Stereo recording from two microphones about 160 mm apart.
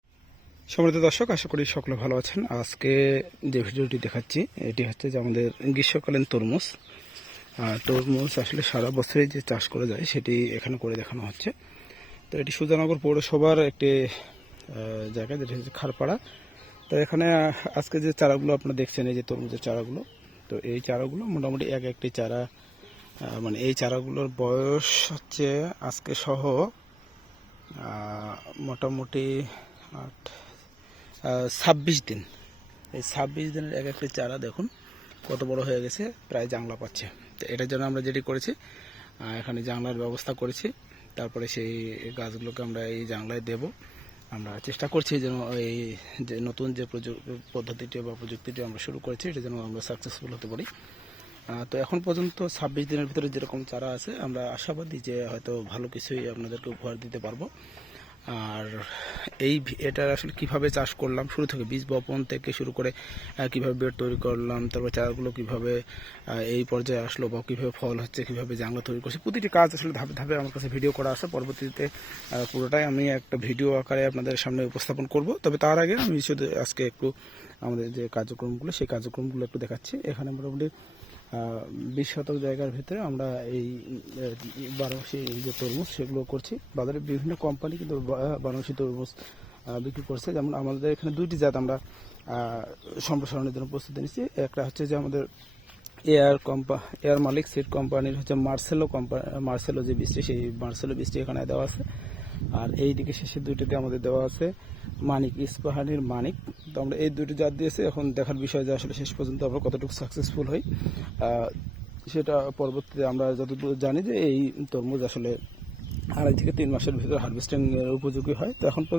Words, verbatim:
সম্মানিত দর্শক, আশা করি সকলে ভালো আছেন। আজকে যে ভিডিওটি দেখাচ্ছি এটি হচ্ছে যে আমাদের গ্রীষ্মকালীন তরমুজ। তরমুজ আসলে সারা বছরই যে চাষ করা যায় সেটি এখানে করে দেখানো হচ্ছে। তো এটি সুজানগর পৌরসভার একটি জায়গা, যেটি হচ্ছে খারপাড়া। তো এখানে আজকে যে চারাগুলো আপনারা দেখছেন, এই যে তরমুজের চারাগুলো, তো এই চারাগুলো মোটামুটি এক একটি চারা, মানে এই চারাগুলোর বয়স হচ্ছে আজকে সহ মোটামুটি আট ছাব্বিশ দিন। এই ছাব্বিশ দিনের এক একটি চারা দেখুন কত বড় হয়ে গেছে, প্রায় জাংলা পাচ্ছে। তো এটার জন্য আমরা যেটি করেছি, এখানে জাংলার ব্যবস্থা করেছি। তারপরে সেই গাছগুলোকে আমরা এই জাংলায় দেব। আমরা চেষ্টা করছি যেন এই যে নতুন যে পদ্ধতিটি বা প্রযুক্তিটি আমরা শুরু করেছি এটা যেন আমরা সাকসেসফুল হতে পারি। তো এখন পর্যন্ত ছাব্বিশ দিনের ভিতরে যেরকম চারা আছে, আমরা আশাবাদী যে হয়তো ভালো কিছুই আপনাদেরকে উপহার দিতে পারবো। আর এই এটা আসলে কিভাবে চাষ করলাম, শুরু থেকে বীজ বপন থেকে শুরু করে কিভাবে বেড তৈরি করলাম, তারপর চারাগুলো কিভাবে এই পর্যায়ে আসলো বা কীভাবে ফল হচ্ছে, কিভাবে জাংলা তৈরি করছে, প্রতিটি কাজ আসলে ধাপে ধাপে আমার কাছে ভিডিও করা আছে। পরবর্তীতে পুরোটাই আমি একটা ভিডিও আকারে আপনাদের সামনে উপস্থাপন করব। তবে তার আগে আমি শুধু আজকে একটু আমাদের যে কার্যক্রমগুলো সেই কার্যক্রমগুলো একটু দেখাচ্ছি। এখানে মোটামুটি বিশ শতক জায়গার ভিতরে আমরা এই বারোমাসি যে তরমুজ সেগুলো করছি। বাজারে বিভিন্ন কোম্পানি কিন্তু বারোমাসি তরমুজ বিক্রি করছে। যেমন আমাদের এখানে দুইটি জাত আমরা সম্প্রসারণের জন্য প্রস্তুতি নিচ্ছি। একটা হচ্ছে যে আমাদের এয়ার কোম্পা এয়ার মালিক সিড কোম্পানির হচ্ছে মার্সেলো কোম্পানি, মার্সেলো যে বীজটি, সেই মার্সেলো বীজটি এখানে দেওয়া আছে। আর এই দিকে শেষের দুইটিতে আমাদের দেওয়া আছে মানিক, ইস্পাহানির মানিক। তো আমরা এই দুটি জাত দিয়েছি। এখন দেখার বিষয় যে আসলে শেষ পর্যন্ত আমরা কতটুকু সাকসেসফুল হই সেটা পরবর্তীতে আমরা যতটুকু জানি যে এই তরমুজ আসলে আড়াই থেকে তিন মাসের ভিতরে হারভেস্টিং উপযোগী হয়। তো এখন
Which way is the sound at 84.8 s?
10° right (ahead or behind).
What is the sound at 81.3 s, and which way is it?
Speech, 10° right (ahead or behind).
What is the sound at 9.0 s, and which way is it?
Speech, 20° left (ahead or behind).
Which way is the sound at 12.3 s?
Centre (ahead or behind).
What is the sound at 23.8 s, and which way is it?
Speech, centre (ahead or behind).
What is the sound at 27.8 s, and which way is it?
Speech, centre (ahead or behind).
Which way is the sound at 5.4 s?
Centre (ahead or behind).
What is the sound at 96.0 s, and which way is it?
Speech, centre (ahead or behind).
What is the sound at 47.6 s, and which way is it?
Speech, centre (ahead or behind).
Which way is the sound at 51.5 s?
10° right (ahead or behind).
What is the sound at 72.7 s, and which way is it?
Speech, 20° left (ahead or behind).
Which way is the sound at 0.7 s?
Centre (ahead or behind).